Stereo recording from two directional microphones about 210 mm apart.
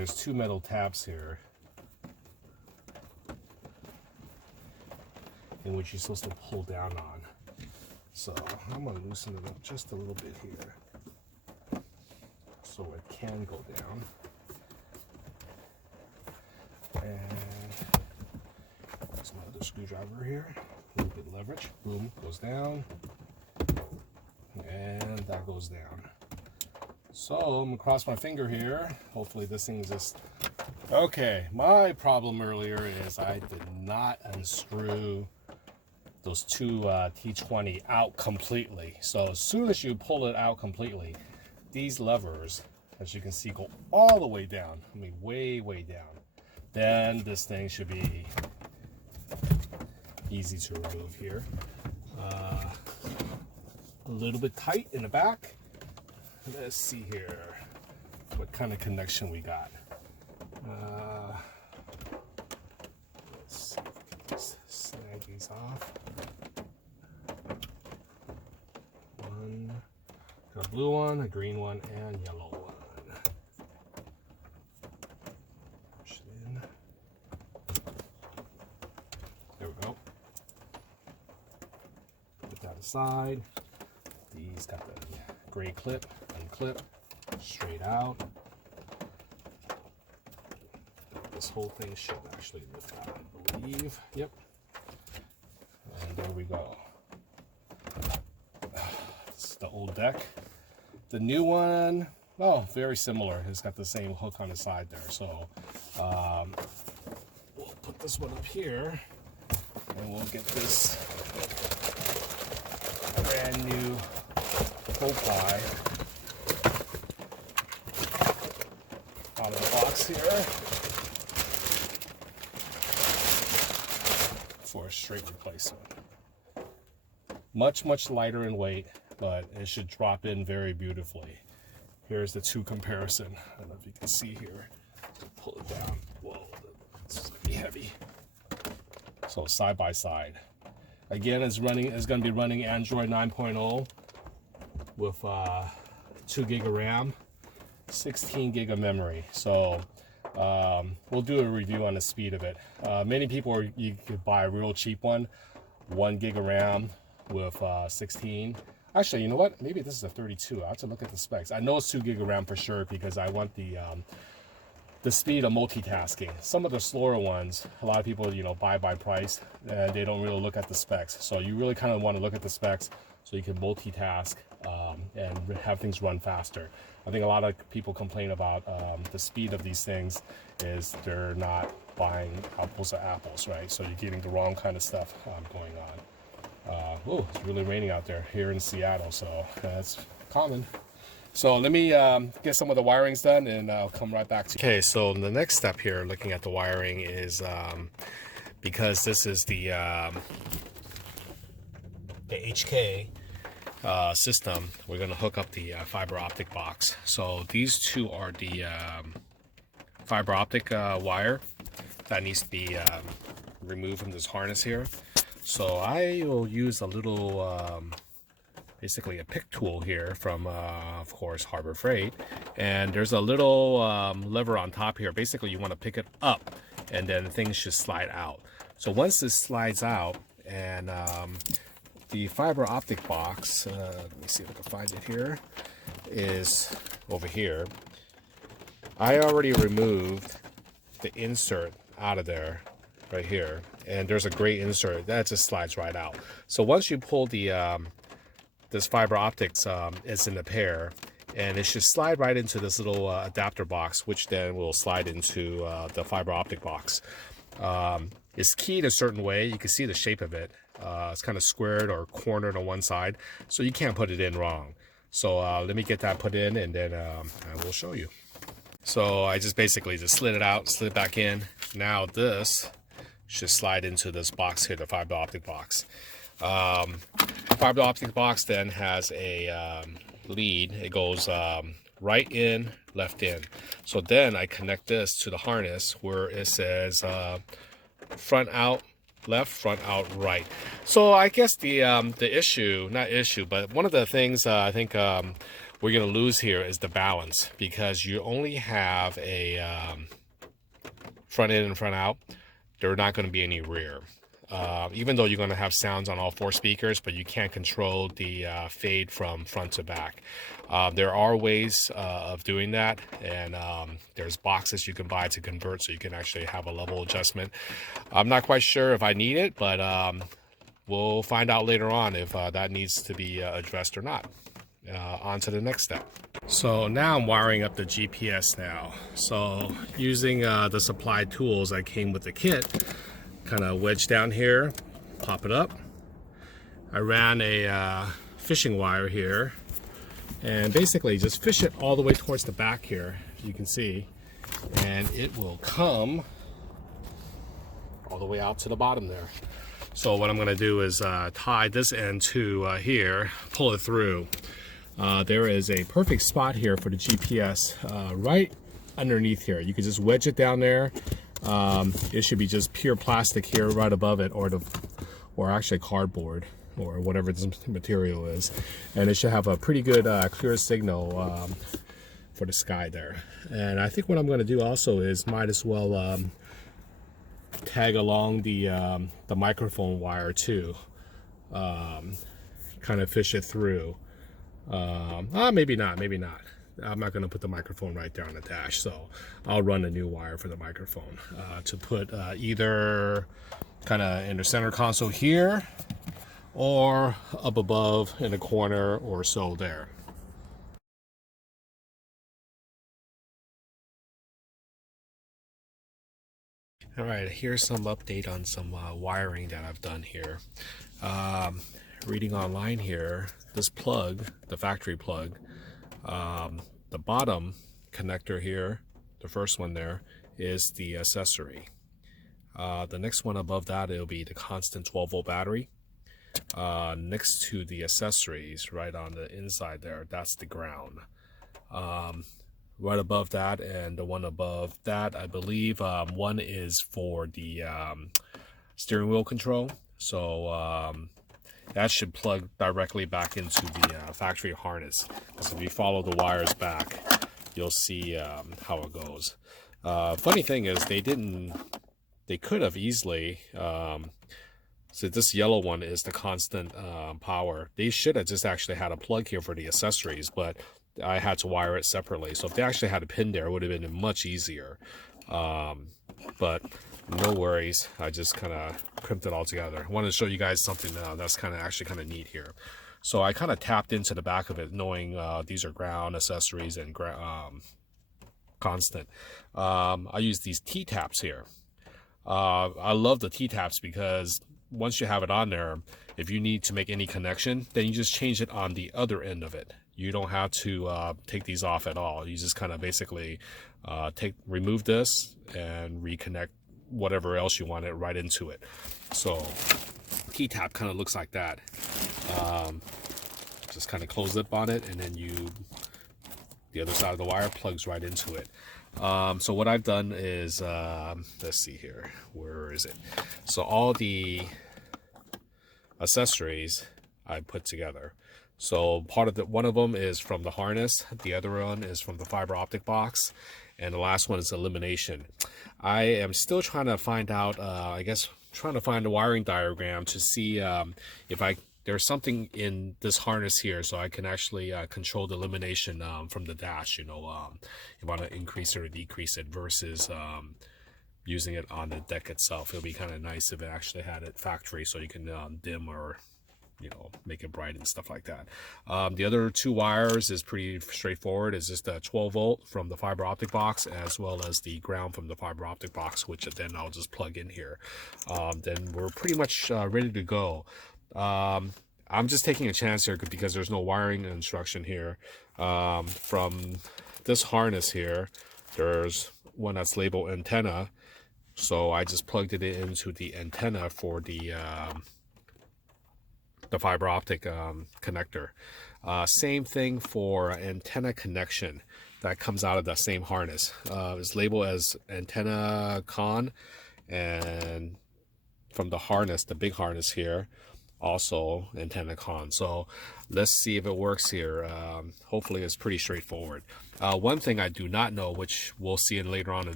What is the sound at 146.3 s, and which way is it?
Speech, 50° right (ahead or behind).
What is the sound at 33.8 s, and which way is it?
Speech, 55° right (ahead or behind).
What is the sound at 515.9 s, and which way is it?
Speech, centre (ahead or behind).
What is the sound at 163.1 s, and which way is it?
Speech, 30° right (ahead or behind).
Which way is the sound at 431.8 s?
15° left (ahead or behind).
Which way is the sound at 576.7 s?
Centre (ahead or behind).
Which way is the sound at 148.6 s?
50° right (ahead or behind).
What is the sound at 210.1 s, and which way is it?
Speech, 5° left (ahead or behind).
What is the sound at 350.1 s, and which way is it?
Speech, centre (ahead or behind).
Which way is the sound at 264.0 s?
5° right (ahead or behind).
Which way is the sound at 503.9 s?
Centre (ahead or behind).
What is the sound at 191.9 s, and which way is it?
Speech, 55° right (ahead or behind).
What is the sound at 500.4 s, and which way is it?
Speech, centre (ahead or behind).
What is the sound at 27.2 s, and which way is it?
Speech, 55° right (ahead or behind).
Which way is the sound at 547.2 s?
Centre (ahead or behind).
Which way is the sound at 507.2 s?
Centre (ahead or behind).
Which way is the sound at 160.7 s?
55° right (ahead or behind).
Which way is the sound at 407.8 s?
Centre (ahead or behind).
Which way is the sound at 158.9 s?
55° right (ahead or behind).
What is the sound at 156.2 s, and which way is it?
Speech, 55° right (ahead or behind).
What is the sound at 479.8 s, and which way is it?
Speech, centre (ahead or behind).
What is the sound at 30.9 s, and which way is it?
Speech, 55° right (ahead or behind).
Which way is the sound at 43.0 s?
40° right (ahead or behind).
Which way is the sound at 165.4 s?
50° right (ahead or behind).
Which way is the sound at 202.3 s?
20° right (ahead or behind).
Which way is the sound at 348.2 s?
20° right (ahead or behind).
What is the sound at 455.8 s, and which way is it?
Speech, centre (ahead or behind).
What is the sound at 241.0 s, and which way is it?
Speech, 10° right (ahead or behind).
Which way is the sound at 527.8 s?
Centre (ahead or behind).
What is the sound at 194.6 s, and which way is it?
Speech, 10° left (ahead or behind).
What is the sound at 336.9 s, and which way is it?
Speech, centre (ahead or behind).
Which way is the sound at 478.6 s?
10° left (ahead or behind).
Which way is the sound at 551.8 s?
Centre (ahead or behind).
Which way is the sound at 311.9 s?
10° left (ahead or behind).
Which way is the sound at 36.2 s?
55° right (ahead or behind).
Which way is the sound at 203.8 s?
10° left (ahead or behind).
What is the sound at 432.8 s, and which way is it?
Speech, 20° left (ahead or behind).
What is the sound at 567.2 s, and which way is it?
Speech, centre (ahead or behind).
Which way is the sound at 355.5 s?
5° right (ahead or behind).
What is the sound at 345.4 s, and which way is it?
Speech, 15° right (ahead or behind).